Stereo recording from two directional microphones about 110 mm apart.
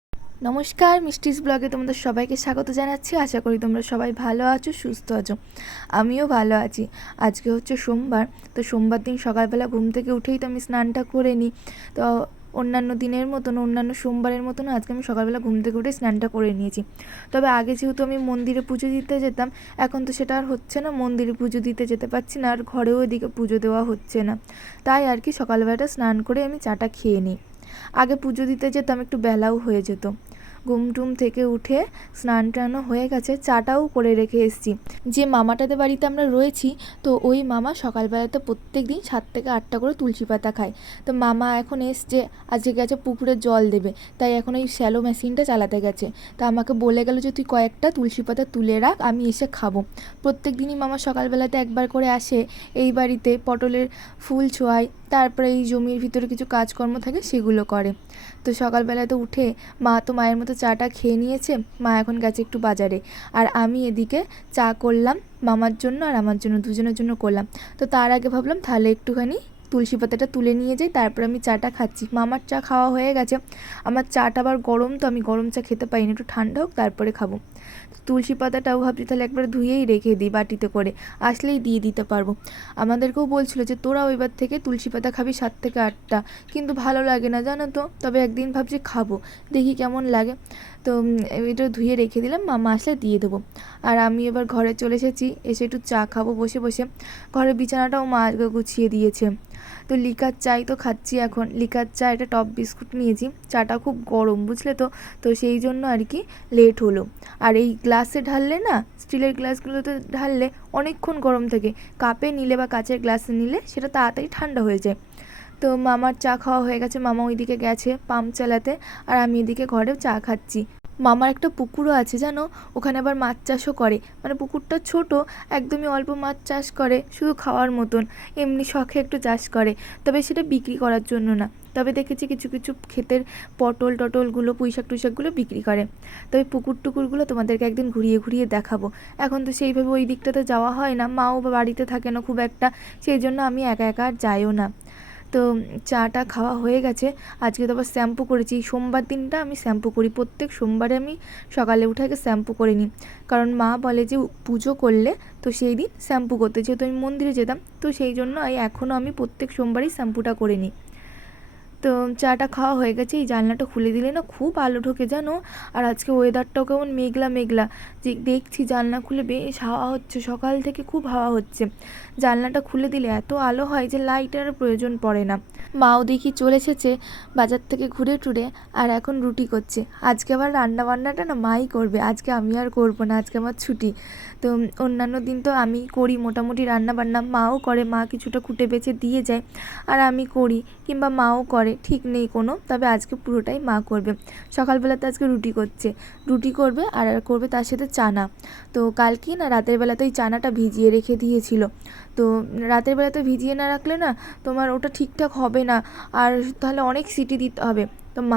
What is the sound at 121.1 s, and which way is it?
Speech, 40° right (ahead or behind).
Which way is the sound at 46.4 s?
40° right (ahead or behind).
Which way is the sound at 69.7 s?
30° right (ahead or behind).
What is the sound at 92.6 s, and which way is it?
A woman's voice, 45° right (ahead or behind).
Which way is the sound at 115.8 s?
25° right (ahead or behind).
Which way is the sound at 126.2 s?
35° right (ahead or behind).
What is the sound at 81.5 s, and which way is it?
Speech, 40° right (ahead or behind).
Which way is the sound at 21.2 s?
25° right (ahead or behind).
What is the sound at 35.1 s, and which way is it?
A woman's voice, 55° right (ahead or behind).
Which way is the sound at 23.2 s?
20° right (ahead or behind).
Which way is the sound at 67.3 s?
30° right (ahead or behind).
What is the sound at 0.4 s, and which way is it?
A woman's voice, 55° right (ahead or behind).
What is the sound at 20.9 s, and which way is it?
Speech, 10° right (ahead or behind).